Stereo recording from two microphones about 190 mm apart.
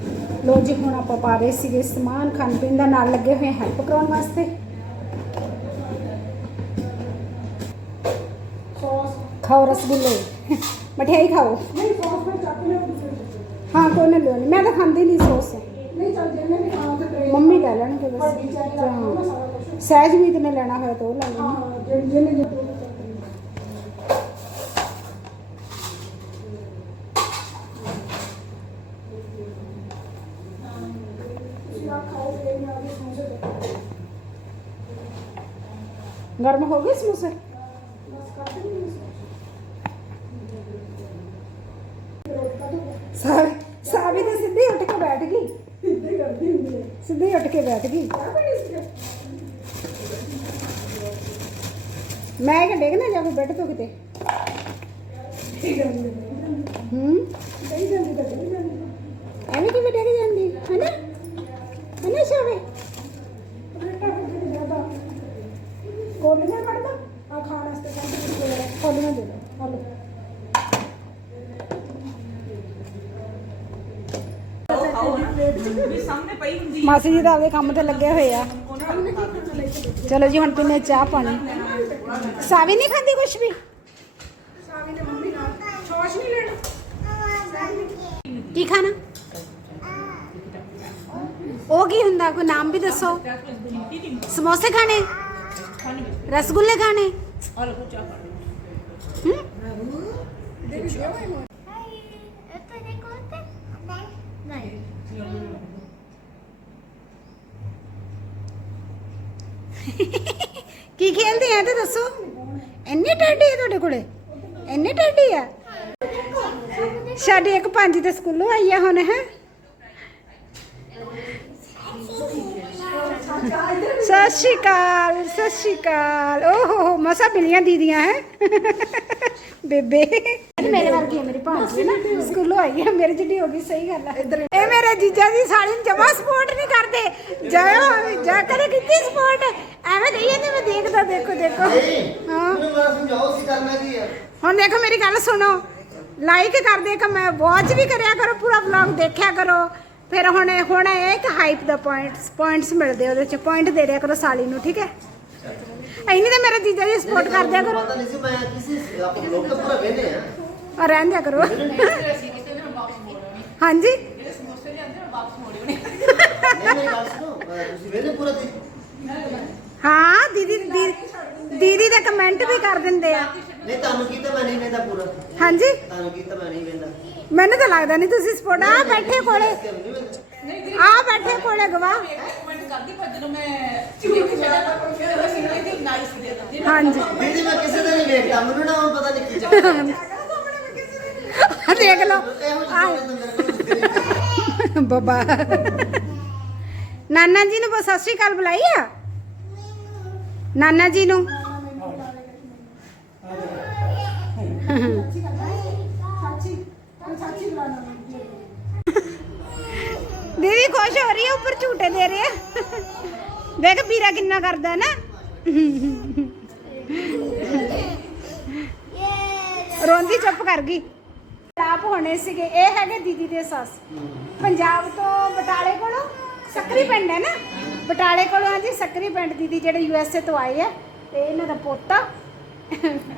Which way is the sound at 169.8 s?
10° right (ahead or behind).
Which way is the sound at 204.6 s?
5° right (ahead or behind).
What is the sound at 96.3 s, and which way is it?
A woman's voice, centre (ahead or behind).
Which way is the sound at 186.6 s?
10° right (ahead or behind).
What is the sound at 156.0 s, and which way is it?
A woman's voice, 5° right (ahead or behind).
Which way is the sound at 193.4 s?
10° right (ahead or behind).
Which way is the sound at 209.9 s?
Centre (ahead or behind).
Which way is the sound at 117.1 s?
Centre (ahead or behind).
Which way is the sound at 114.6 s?
Centre (ahead or behind).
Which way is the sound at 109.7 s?
Centre (ahead or behind).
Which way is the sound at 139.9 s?
5° right (ahead or behind).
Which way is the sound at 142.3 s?
Centre (ahead or behind).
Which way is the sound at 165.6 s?
5° right (ahead or behind).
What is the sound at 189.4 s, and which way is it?
Speech, 10° right (ahead or behind).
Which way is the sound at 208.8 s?
Centre (ahead or behind).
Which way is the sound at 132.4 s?
5° left (ahead or behind).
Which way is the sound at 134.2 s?
Centre (ahead or behind).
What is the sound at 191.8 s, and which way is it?
Speech, 5° right (ahead or behind).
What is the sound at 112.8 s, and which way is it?
A woman's voice, centre (ahead or behind).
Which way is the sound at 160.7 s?
5° right (ahead or behind).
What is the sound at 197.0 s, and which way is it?
A child's voice, 5° right (ahead or behind).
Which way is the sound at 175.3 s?
10° right (ahead or behind).